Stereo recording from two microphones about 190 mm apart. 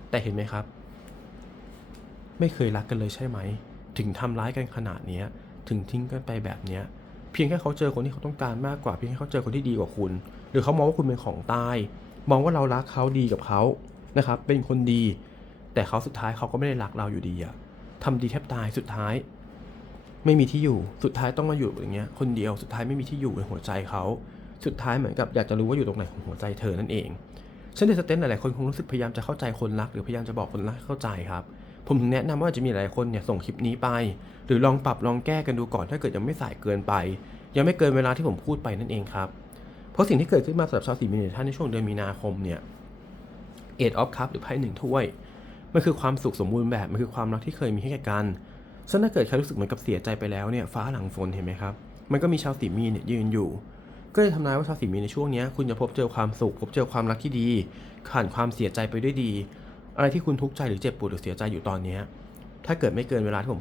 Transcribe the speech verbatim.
แต่เห็นไหมครับไม่เคยรักกันเลยใช่ไหมถึงทำร้ายกันขนาดนี้ถึงทิ้งกันไปแบบนี้เพียงแค่เขาเจอคนที่เขาต้องการมากกว่าเพียงแค่เขาเจอคนที่ดีกว่าคุณหรือเขามองว่าคุณเป็นของตายมองว่าเรารักเขาดีกับเขานะครับเป็นคนดีแต่เขาสุดท้ายเขาก็ไม่ได้รักเราอยู่ดีอะทำดีแทบตายสุดท้ายไม่มีที่อยู่สุดท้ายต้องมาอยู่อย่างเงี้ยคนเดียวสุดท้ายไม่มีที่อยู่ในหัวใจเขาสุดท้ายเหมือนกับอยากจะรู้ว่าอยู่ตรงไหนของหัวใจเธอนั่นเองฉันในสเต็นหลายๆคนคงรู้สึกพยายามจะเข้าใจคนรักหรือพยายามจะบอกคนรักเข้าใจครับผมถึงแนะนำว่าจะมีหลายคนเนี่ยส่งคลิปนี้ไปหรือลองปรับลองแก้กันดูก่อนถ้าเกิดยังไม่สายเกินไปยังไม่เกินเวลาที่ผมพูดไปนั่นเองครับเพราะสิ่งที่เกิดขึ้นมาสำหรับชาวสีมีนท่านในช่วงเดือนมีนาคมเนี่ยเอทออฟคัพหรือไพ่หนึ่งถ้วยมันคือความสุขสมบูรณ์แบบมันคือความรักที่เคยมีให้แก่กันฉะนั้นถ้าเกิดใครรู้สึกเหมือนกับเสียใจไปแล้วเนี่ยฟ้าหลังฝนเห็นไหมครับมันก็มีชาวสีมีนเนี่ยยืนอยู่ก็เลยทำนายว่าชาวสีมีนในช่วงนี้คุณจะพบเจอความสุขพบเจอความรักที่ดีผ่านความเสียใจไปด้วยดีอะไรที่คุณทุกข์ใจหรือเจ็บปวดหรือเสียใจอยู่ตอนนี้ถ้าเกิดไม่เกินเวลาที่ผม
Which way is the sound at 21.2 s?
25° left (ahead or behind).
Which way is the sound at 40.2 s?
20° left (ahead or behind).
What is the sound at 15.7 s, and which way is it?
Speech, 5° left (ahead or behind).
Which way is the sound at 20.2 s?
35° left (ahead or behind).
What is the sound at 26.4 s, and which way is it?
Speech, 5° left (ahead or behind).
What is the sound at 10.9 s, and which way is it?
Speech, 20° left (ahead or behind).